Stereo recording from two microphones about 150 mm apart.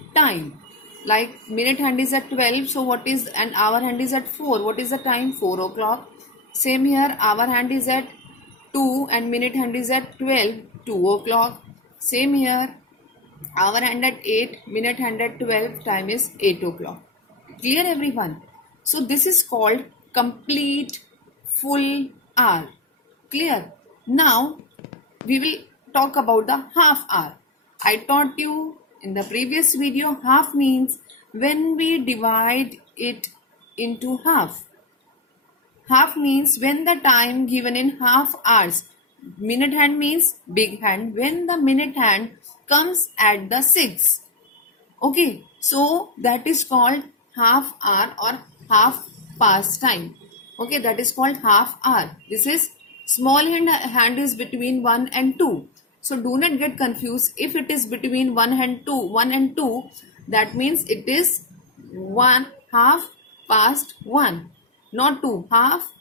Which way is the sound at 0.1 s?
50° left (ahead or behind).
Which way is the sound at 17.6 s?
55° left (ahead or behind).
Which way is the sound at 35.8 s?
55° left (ahead or behind).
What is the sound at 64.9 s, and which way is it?
A woman's voice, 50° left (ahead or behind).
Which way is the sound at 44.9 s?
55° left (ahead or behind).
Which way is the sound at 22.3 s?
50° left (ahead or behind).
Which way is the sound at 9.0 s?
50° left (ahead or behind).